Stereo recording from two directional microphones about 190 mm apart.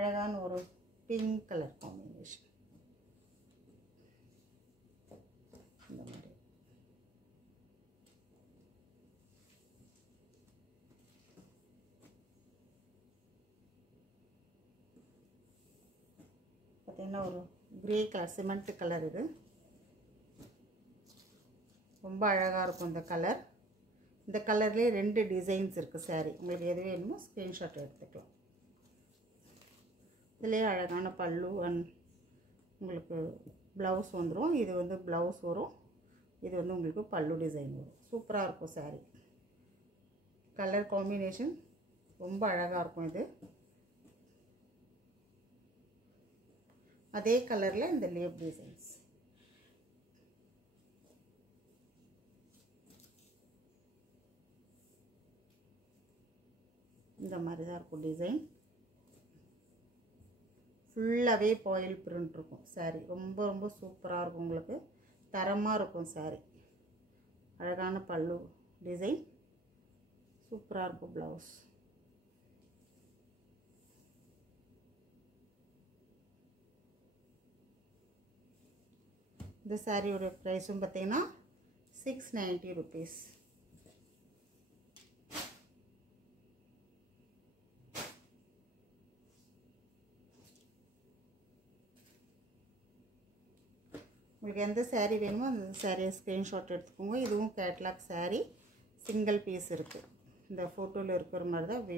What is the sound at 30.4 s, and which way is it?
Speech, 45° right (ahead or behind).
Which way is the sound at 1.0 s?
45° right (ahead or behind).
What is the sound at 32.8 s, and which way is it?
Speech, 45° right (ahead or behind).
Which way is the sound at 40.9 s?
45° right (ahead or behind).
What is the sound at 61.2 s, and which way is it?
Speech, 45° right (ahead or behind).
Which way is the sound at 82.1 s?
45° right (ahead or behind).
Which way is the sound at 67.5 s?
45° right (ahead or behind).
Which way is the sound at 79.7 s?
40° right (ahead or behind).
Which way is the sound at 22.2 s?
40° right (ahead or behind).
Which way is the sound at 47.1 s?
45° right (ahead or behind).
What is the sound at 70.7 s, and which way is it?
Speech, 45° right (ahead or behind).